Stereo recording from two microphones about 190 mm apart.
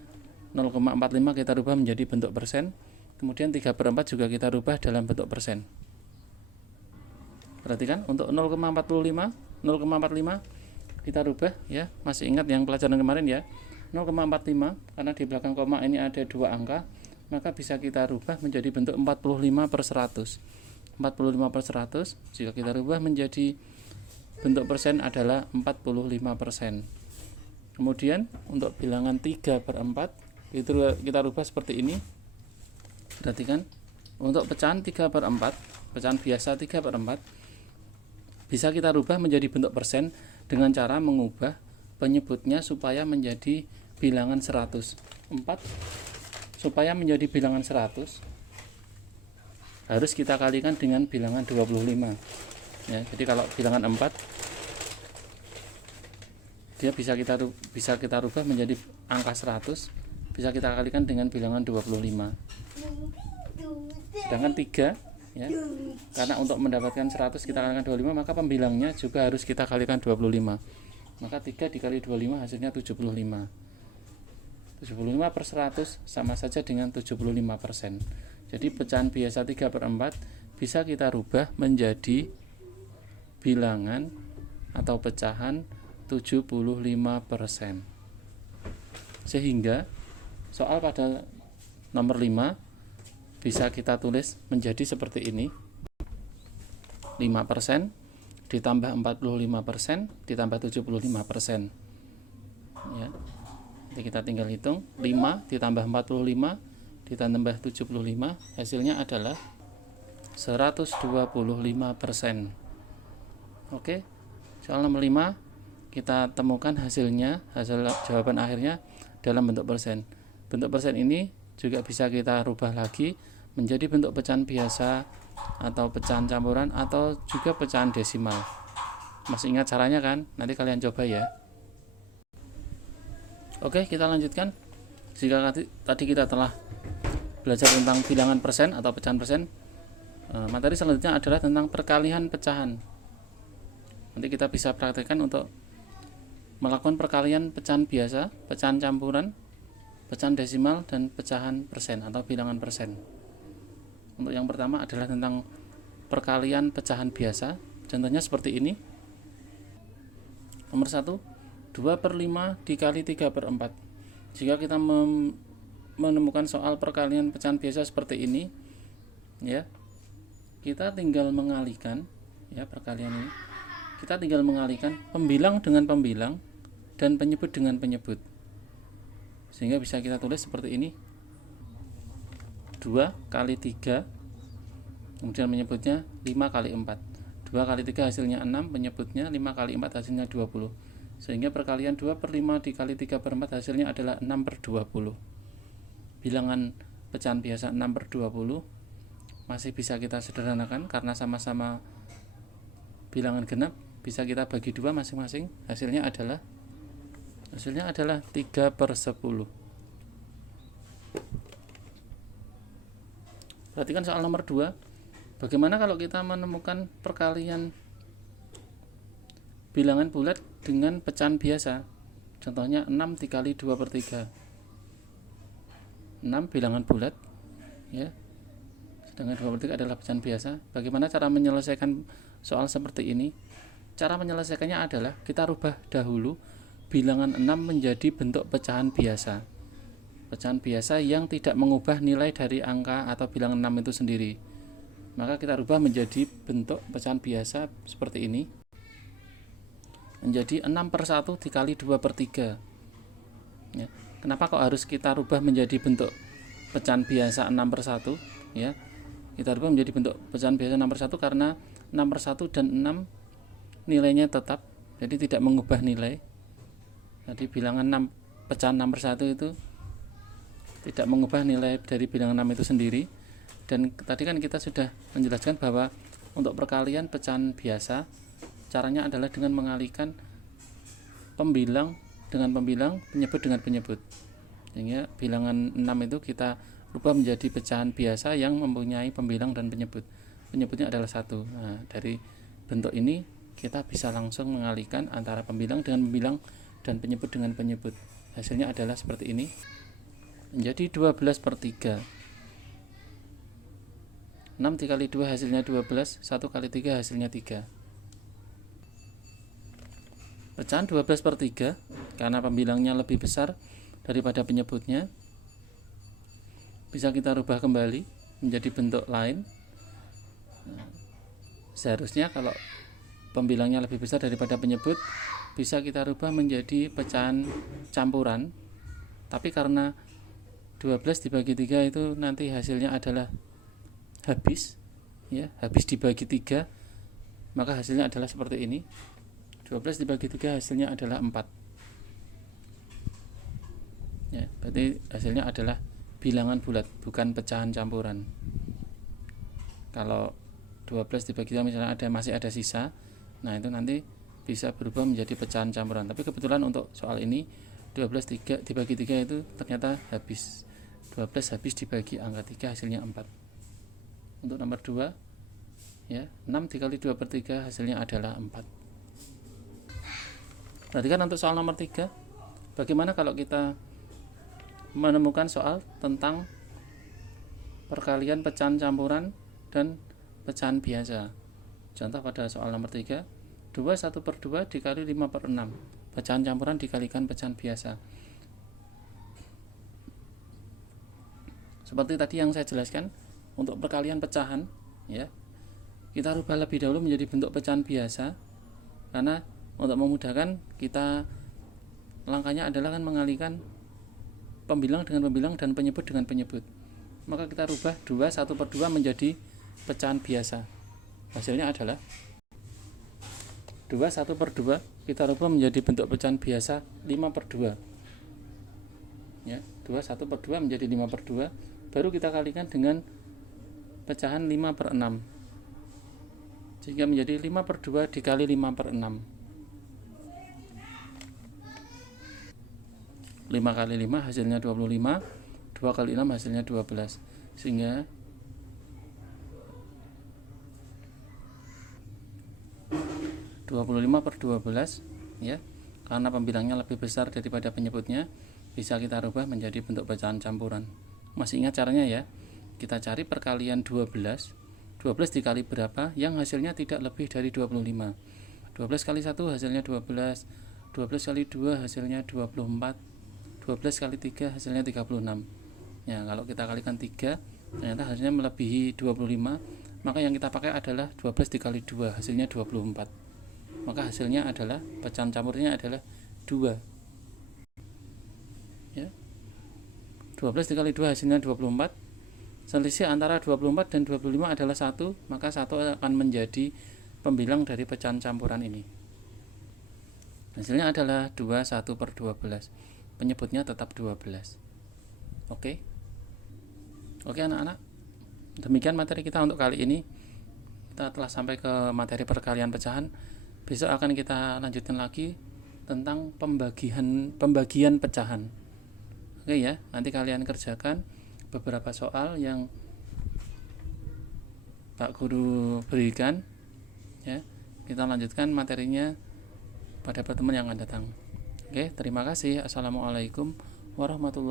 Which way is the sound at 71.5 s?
55° right (ahead or behind).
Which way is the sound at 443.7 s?
55° right (ahead or behind).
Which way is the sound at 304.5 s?
50° right (ahead or behind).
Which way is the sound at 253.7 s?
50° right (ahead or behind).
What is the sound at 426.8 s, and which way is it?
Speech, 55° right (ahead or behind).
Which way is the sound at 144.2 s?
50° right (ahead or behind).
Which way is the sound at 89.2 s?
50° right (ahead or behind).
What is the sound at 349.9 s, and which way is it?
Speech, 55° right (ahead or behind).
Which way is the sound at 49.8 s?
50° right (ahead or behind).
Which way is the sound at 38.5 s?
60° right (ahead or behind).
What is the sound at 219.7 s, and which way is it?
Speech, 55° right (ahead or behind).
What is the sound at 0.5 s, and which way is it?
Speech, 50° right (ahead or behind).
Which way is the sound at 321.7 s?
55° right (ahead or behind).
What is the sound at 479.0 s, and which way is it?
Speech, 50° right (ahead or behind).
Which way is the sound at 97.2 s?
50° right (ahead or behind).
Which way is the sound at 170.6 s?
50° right (ahead or behind).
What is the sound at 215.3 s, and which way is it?
Speech, 55° right (ahead or behind).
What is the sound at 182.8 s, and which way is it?
Speech, 50° right (ahead or behind).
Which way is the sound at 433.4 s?
55° right (ahead or behind).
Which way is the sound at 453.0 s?
55° right (ahead or behind).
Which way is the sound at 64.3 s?
55° right (ahead or behind).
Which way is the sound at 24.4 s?
50° right (ahead or behind).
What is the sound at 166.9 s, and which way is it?
Speech, 50° right (ahead or behind).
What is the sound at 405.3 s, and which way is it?
Speech, 55° right (ahead or behind).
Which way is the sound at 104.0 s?
45° right (ahead or behind).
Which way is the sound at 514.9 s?
55° right (ahead or behind).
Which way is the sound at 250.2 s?
50° right (ahead or behind).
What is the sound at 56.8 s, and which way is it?
Speech, 50° right (ahead or behind).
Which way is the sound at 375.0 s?
50° right (ahead or behind).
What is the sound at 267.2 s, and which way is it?
Speech, 55° right (ahead or behind).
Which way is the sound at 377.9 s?
55° right (ahead or behind).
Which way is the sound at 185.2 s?
50° right (ahead or behind).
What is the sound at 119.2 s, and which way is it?
Speech, 50° right (ahead or behind).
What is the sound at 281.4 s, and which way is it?
Speech, 50° right (ahead or behind).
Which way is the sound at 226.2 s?
50° right (ahead or behind).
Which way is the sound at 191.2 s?
55° right (ahead or behind).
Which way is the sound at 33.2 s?
55° right (ahead or behind).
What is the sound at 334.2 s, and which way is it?
Speech, 50° right (ahead or behind).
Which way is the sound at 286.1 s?
50° right (ahead or behind).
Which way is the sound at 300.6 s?
55° right (ahead or behind).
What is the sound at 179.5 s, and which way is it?
Speech, 50° right (ahead or behind).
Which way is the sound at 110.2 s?
50° right (ahead or behind).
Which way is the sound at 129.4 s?
50° right (ahead or behind).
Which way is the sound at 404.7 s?
50° right (ahead or behind).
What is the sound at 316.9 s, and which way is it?
Speech, 50° right (ahead or behind).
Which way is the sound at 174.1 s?
55° right (ahead or behind).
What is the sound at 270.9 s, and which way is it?
Speech, 50° right (ahead or behind).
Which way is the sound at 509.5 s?
50° right (ahead or behind).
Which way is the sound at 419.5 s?
55° right (ahead or behind).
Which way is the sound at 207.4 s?
55° right (ahead or behind).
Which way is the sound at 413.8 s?
55° right (ahead or behind).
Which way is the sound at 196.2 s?
50° right (ahead or behind).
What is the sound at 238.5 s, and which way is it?
Speech, 50° right (ahead or behind).